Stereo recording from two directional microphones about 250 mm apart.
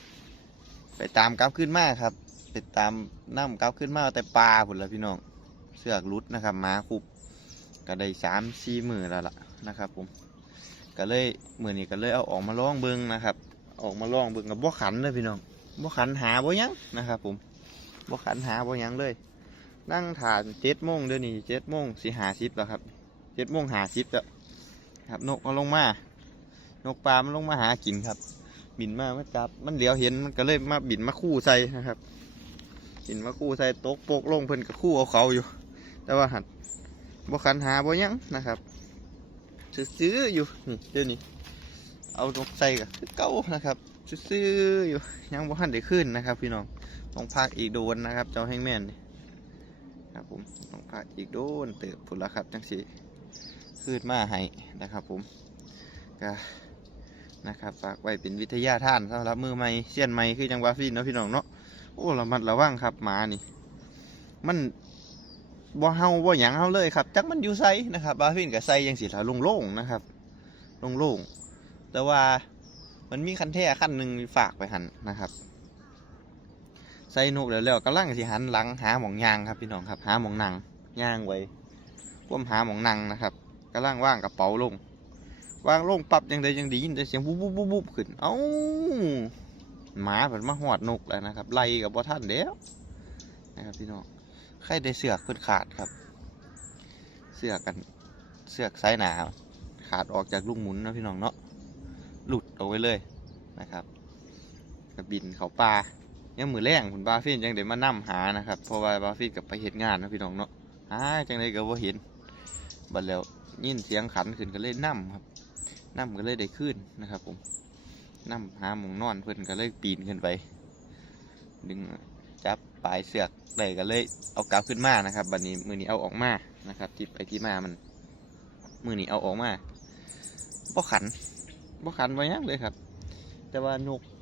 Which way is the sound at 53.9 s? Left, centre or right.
Centre.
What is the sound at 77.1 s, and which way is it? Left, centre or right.
Speech, centre.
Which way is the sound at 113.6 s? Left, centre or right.
Centre.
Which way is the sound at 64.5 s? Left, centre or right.
Centre.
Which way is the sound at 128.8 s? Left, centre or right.
Centre.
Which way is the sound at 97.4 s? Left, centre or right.
Centre.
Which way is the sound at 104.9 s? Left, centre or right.
Centre.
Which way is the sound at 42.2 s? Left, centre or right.
Centre.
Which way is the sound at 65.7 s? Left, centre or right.
Centre.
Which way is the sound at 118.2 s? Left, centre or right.
Centre.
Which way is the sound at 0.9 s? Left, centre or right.
Centre.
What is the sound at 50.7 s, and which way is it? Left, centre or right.
Speech, centre.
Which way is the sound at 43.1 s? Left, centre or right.
Centre.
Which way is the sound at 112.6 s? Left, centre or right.
Centre.